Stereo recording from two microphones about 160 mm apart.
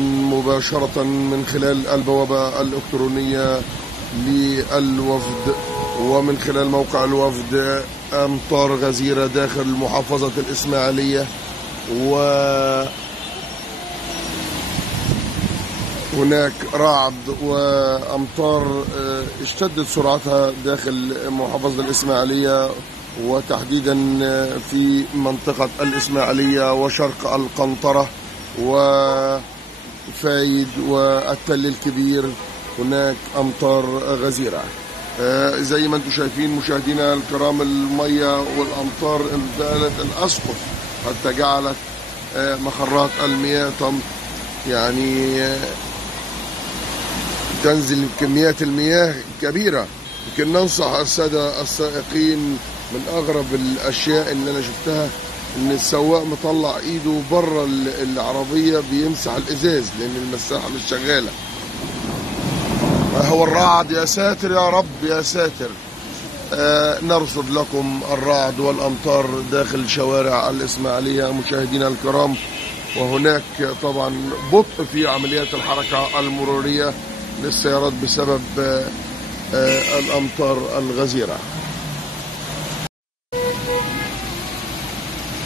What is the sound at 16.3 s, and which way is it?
Speech, 15° right (ahead or behind).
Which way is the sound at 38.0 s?
10° right (ahead or behind).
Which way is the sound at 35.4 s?
20° right (ahead or behind).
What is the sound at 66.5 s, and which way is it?
Speech, 20° right (ahead or behind).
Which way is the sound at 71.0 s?
35° right (ahead or behind).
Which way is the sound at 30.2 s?
35° right (ahead or behind).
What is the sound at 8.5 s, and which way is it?
Speech, centre (ahead or behind).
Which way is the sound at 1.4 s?
30° right (ahead or behind).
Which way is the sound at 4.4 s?
30° right (ahead or behind).